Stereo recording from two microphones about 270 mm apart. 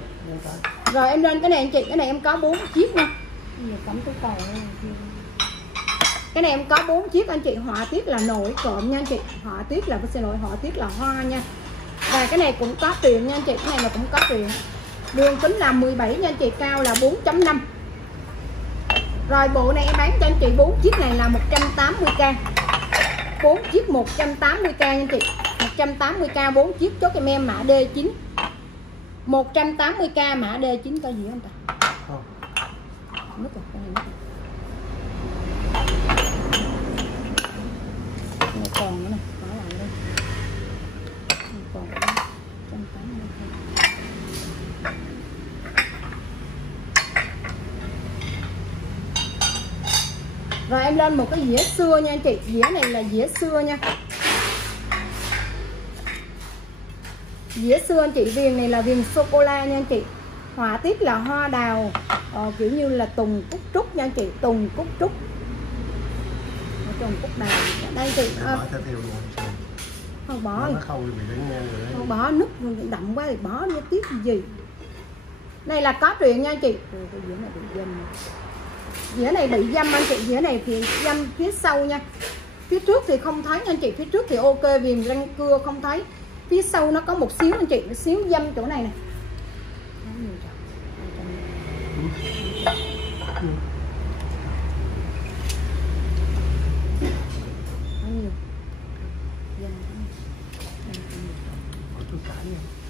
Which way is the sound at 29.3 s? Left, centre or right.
Centre.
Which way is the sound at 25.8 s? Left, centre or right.
Centre.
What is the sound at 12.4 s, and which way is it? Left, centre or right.
A woman's voice, centre.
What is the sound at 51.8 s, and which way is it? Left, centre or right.
A woman's voice, centre.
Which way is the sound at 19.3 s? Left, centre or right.
Centre.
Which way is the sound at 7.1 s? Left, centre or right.
Centre.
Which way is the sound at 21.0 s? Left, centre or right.
Centre.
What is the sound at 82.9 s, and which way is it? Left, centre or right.
A woman's voice, centre.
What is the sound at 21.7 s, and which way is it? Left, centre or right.
A woman's voice, centre.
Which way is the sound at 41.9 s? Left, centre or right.
Centre.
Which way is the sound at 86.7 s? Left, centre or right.
Centre.